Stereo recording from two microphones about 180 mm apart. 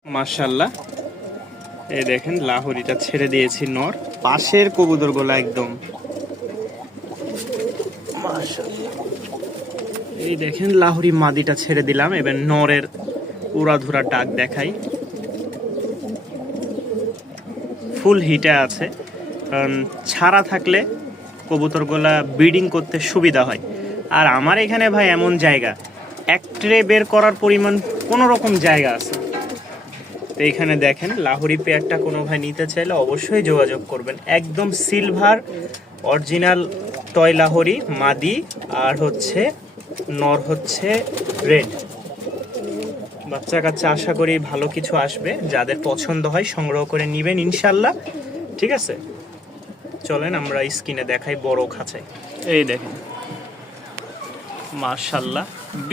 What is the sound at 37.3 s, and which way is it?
Speech, centre (ahead or behind).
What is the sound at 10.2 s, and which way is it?
Speech, 30° right (ahead or behind).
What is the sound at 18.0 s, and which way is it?
Speech, 5° right (ahead or behind).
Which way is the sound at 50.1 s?
Centre (ahead or behind).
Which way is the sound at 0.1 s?
Centre (ahead or behind).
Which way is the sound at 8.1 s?
20° right (ahead or behind).